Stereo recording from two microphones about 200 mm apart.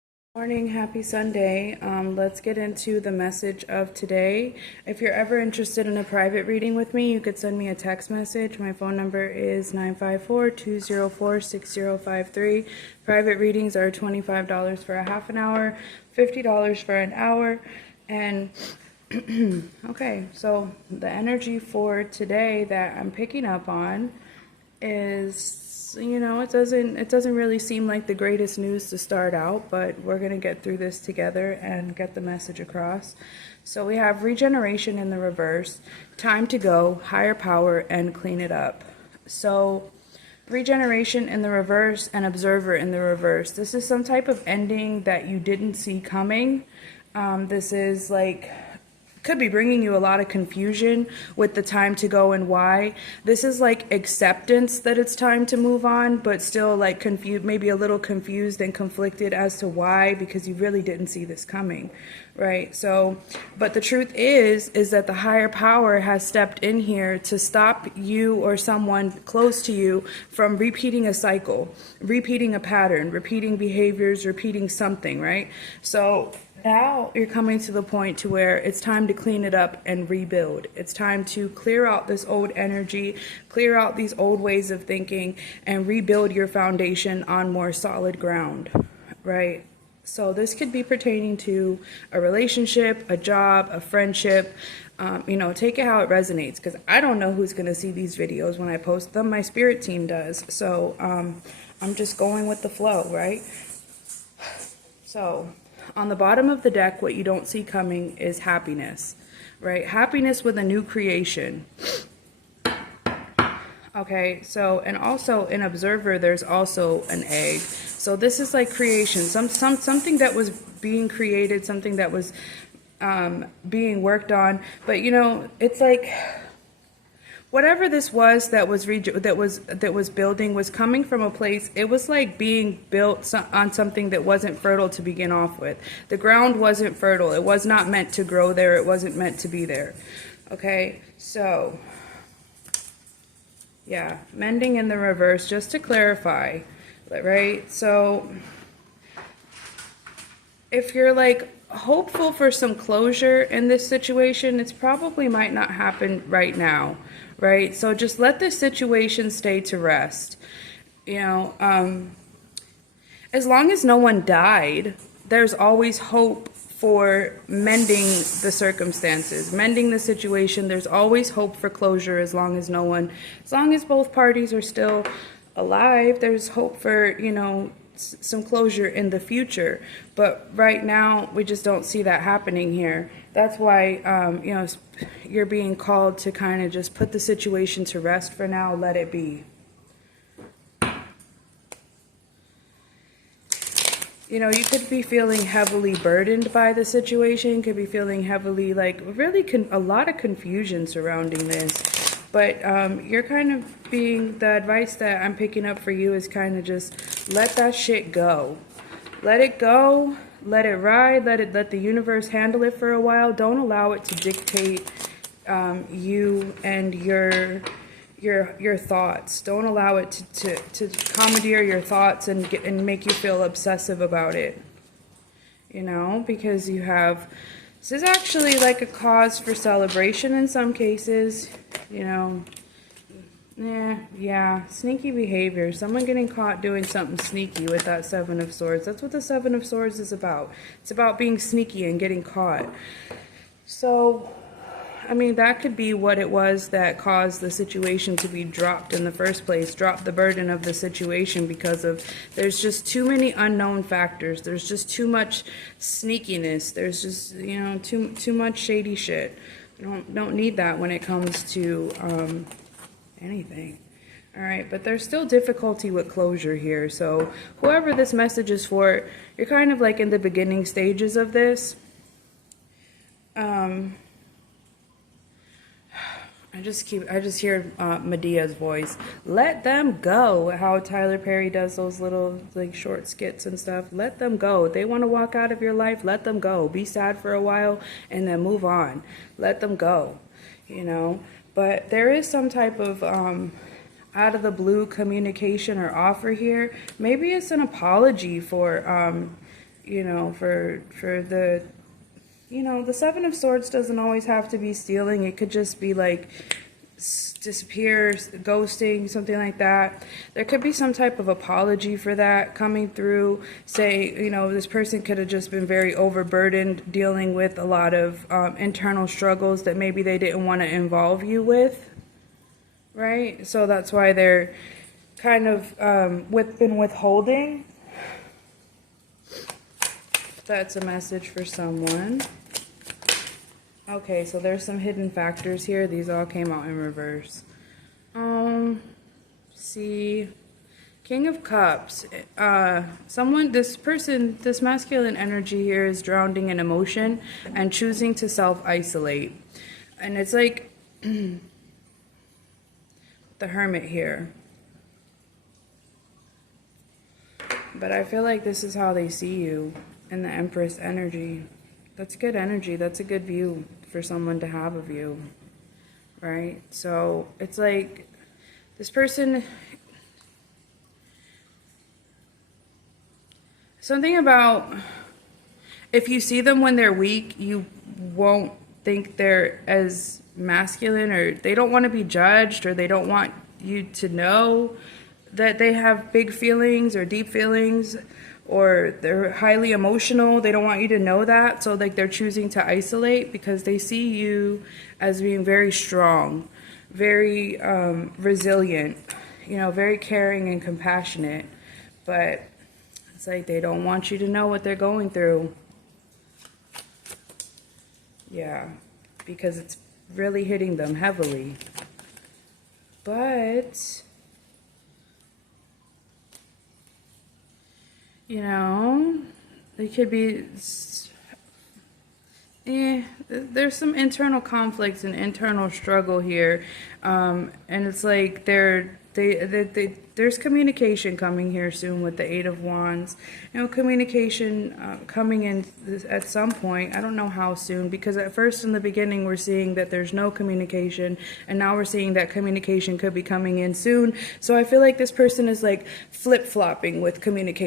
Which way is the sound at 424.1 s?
60° left (ahead or behind).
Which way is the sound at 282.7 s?
50° left (ahead or behind).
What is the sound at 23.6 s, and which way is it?
A woman's voice, 60° left (ahead or behind).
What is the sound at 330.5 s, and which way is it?
Speech, 60° left (ahead or behind).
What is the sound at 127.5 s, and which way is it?
A woman's voice, 50° left (ahead or behind).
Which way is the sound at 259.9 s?
60° left (ahead or behind).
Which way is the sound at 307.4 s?
60° left (ahead or behind).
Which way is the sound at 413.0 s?
55° left (ahead or behind).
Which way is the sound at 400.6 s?
55° left (ahead or behind).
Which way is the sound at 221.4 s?
55° left (ahead or behind).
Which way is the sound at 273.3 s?
50° left (ahead or behind).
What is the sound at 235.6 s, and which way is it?
Speech, 55° left (ahead or behind).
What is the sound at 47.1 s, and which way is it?
Speech, 60° left (ahead or behind).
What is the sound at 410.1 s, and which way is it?
Speech, 55° left (ahead or behind).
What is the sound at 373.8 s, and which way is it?
Speech, 60° left (ahead or behind).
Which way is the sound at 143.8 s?
60° left (ahead or behind).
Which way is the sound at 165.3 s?
55° left (ahead or behind).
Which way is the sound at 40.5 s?
60° left (ahead or behind).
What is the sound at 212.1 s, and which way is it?
Speech, 55° left (ahead or behind).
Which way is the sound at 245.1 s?
50° left (ahead or behind).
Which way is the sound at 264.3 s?
65° left (ahead or behind).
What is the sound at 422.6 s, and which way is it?
Speech, 55° left (ahead or behind).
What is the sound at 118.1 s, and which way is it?
A woman's voice, 50° left (ahead or behind).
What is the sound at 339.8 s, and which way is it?
Speech, 55° left (ahead or behind).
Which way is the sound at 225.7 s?
55° left (ahead or behind).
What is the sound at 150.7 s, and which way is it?
Speech, 60° left (ahead or behind).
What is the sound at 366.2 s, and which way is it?
Speech, 55° left (ahead or behind).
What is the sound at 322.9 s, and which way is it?
Speech, 55° left (ahead or behind).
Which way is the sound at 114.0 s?
55° left (ahead or behind).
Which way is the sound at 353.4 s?
50° left (ahead or behind).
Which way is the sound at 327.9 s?
60° left (ahead or behind).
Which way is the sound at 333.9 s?
60° left (ahead or behind).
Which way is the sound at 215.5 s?
55° left (ahead or behind).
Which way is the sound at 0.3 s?
50° left (ahead or behind).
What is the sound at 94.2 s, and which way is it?
A woman's voice, 55° left (ahead or behind).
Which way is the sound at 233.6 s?
65° left (ahead or behind).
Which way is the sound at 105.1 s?
55° left (ahead or behind).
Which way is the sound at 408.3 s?
60° left (ahead or behind).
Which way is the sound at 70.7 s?
55° left (ahead or behind).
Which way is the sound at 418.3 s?
55° left (ahead or behind).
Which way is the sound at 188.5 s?
60° left (ahead or behind).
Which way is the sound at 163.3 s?
55° left (ahead or behind).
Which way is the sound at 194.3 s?
50° left (ahead or behind).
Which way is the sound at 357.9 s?
55° left (ahead or behind).